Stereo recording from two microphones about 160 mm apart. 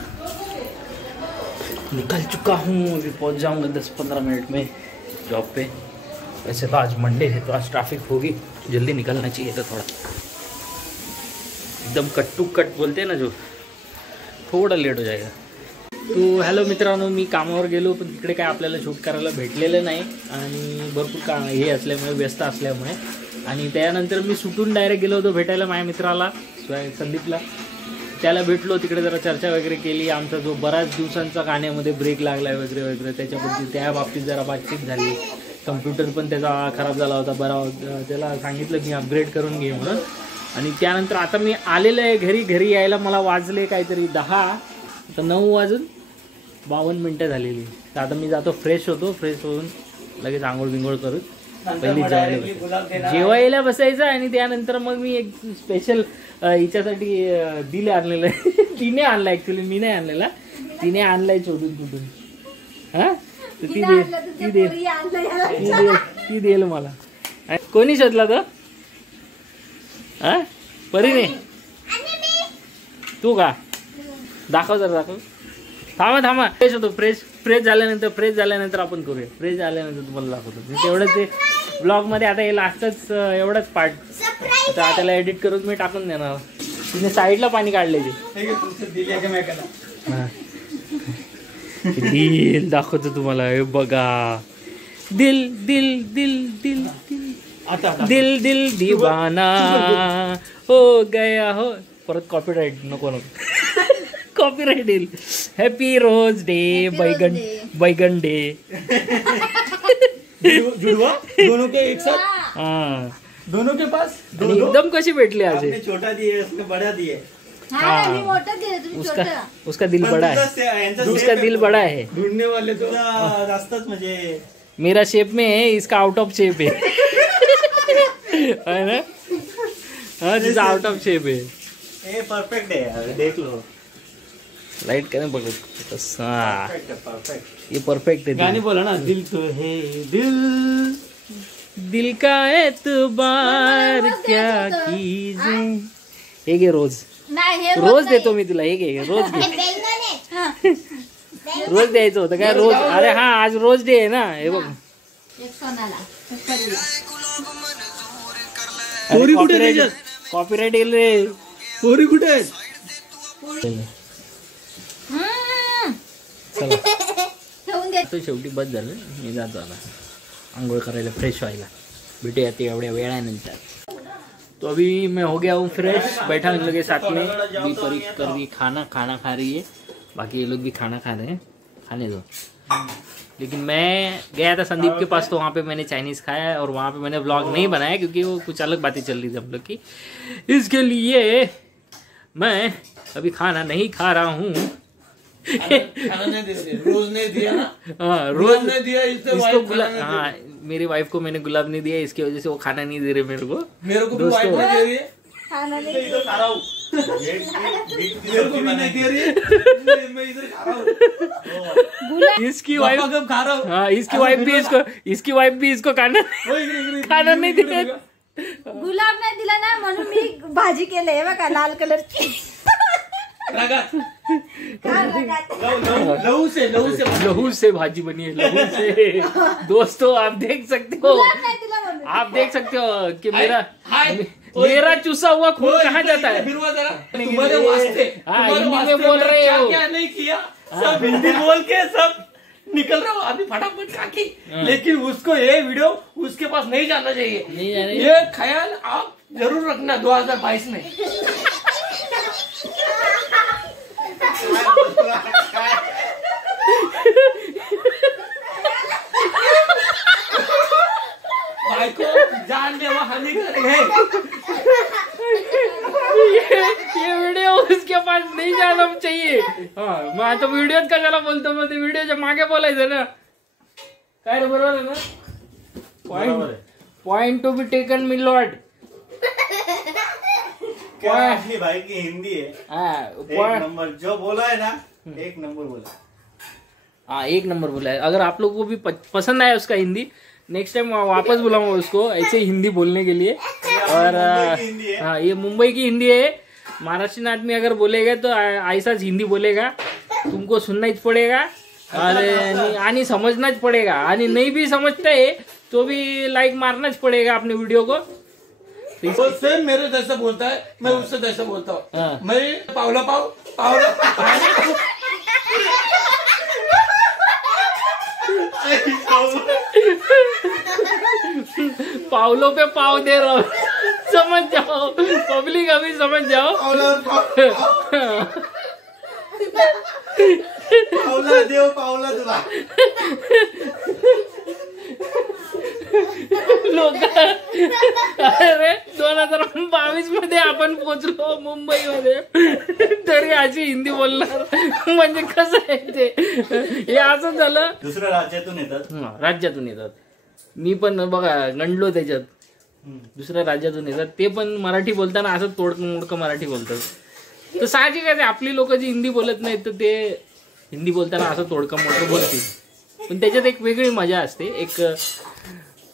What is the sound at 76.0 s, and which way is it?
Speech, centre (ahead or behind).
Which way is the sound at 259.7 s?
Centre (ahead or behind).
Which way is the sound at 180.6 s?
45° left (ahead or behind).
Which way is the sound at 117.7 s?
15° left (ahead or behind).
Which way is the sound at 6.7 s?
Centre (ahead or behind).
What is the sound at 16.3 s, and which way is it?
Speech, centre (ahead or behind).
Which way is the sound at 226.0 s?
20° right (ahead or behind).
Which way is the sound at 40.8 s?
Centre (ahead or behind).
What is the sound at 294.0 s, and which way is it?
Speech, 15° left (ahead or behind).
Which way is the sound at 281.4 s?
20° right (ahead or behind).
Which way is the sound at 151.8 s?
Centre (ahead or behind).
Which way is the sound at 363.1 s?
5° left (ahead or behind).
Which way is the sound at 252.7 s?
20° left (ahead or behind).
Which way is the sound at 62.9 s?
60° right (ahead or behind).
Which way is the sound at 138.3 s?
40° right (ahead or behind).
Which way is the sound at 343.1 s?
Centre (ahead or behind).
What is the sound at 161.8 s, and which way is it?
Speech, 70° right (ahead or behind).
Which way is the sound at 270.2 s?
Centre (ahead or behind).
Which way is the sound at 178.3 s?
40° right (ahead or behind).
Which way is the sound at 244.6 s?
40° left (ahead or behind).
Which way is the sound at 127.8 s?
Centre (ahead or behind).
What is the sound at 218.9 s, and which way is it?
A woman's voice, 5° right (ahead or behind).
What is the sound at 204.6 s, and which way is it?
A man's voice, 20° right (ahead or behind).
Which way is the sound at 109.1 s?
Centre (ahead or behind).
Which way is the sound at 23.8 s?
Centre (ahead or behind).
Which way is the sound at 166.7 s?
35° right (ahead or behind).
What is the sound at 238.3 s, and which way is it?
A man's voice, 25° left (ahead or behind).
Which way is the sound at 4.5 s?
10° right (ahead or behind).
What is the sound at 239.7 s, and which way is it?
Speech, 20° right (ahead or behind).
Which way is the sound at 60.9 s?
60° right (ahead or behind).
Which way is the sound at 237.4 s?
20° right (ahead or behind).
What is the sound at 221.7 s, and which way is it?
Laughter, 40° right (ahead or behind).